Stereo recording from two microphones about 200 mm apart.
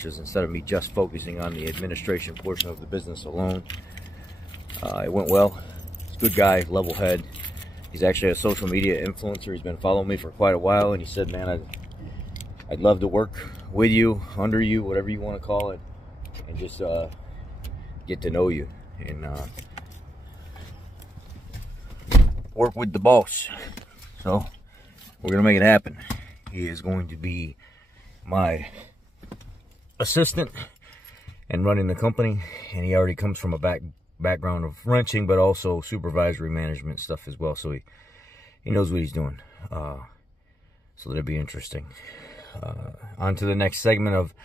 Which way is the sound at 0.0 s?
15° left (ahead or behind).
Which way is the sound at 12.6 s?
25° left (ahead or behind).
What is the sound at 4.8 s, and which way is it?
Speech, 15° left (ahead or behind).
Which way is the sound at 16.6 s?
30° left (ahead or behind).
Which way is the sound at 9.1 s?
25° left (ahead or behind).